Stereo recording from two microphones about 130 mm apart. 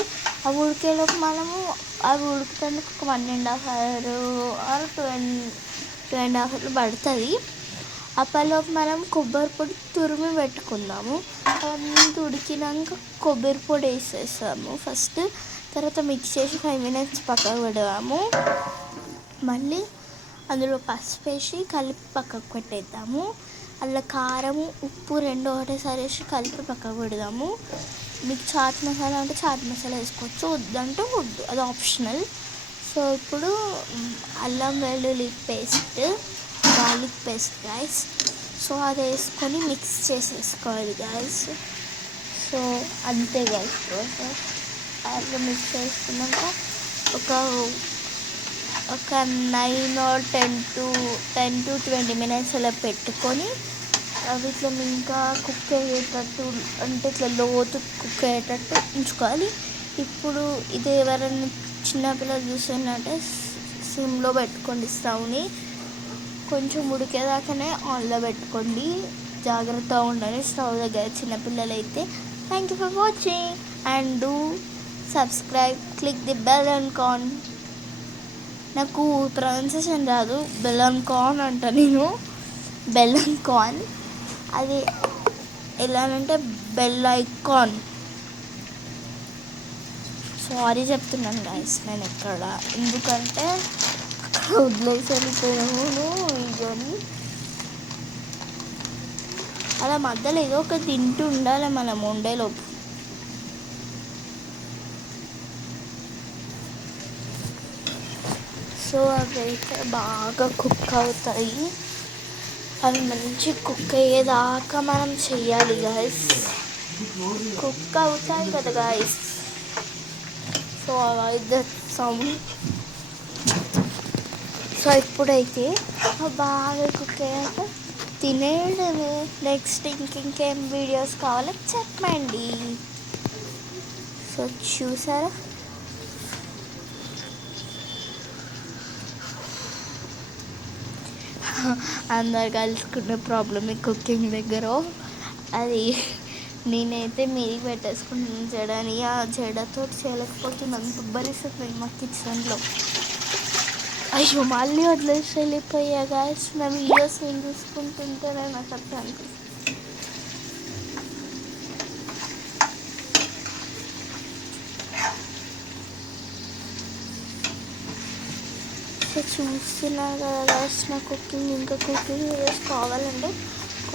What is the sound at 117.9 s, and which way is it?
Stir, 15° right (ahead or behind).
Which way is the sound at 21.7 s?
15° right (ahead or behind).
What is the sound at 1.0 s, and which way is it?
A child's voice, 25° right (ahead or behind).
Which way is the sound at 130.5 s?
10° right (ahead or behind).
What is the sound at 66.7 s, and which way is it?
A woman's voice, 15° right (ahead or behind).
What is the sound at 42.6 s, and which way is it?
Speech, 5° right (ahead or behind).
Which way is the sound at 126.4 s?
25° right (ahead or behind).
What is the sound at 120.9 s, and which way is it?
Speech, 40° right (ahead or behind).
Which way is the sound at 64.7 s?
15° right (ahead or behind).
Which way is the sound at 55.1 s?
30° right (ahead or behind).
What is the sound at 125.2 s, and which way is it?
A child's voice, centre (ahead or behind).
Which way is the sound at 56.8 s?
15° right (ahead or behind).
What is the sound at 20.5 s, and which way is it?
Speech, 15° right (ahead or behind).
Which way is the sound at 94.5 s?
25° right (ahead or behind).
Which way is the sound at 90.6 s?
15° right (ahead or behind).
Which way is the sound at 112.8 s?
5° left (ahead or behind).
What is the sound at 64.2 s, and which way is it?
Speech, 25° right (ahead or behind).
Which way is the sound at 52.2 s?
10° right (ahead or behind).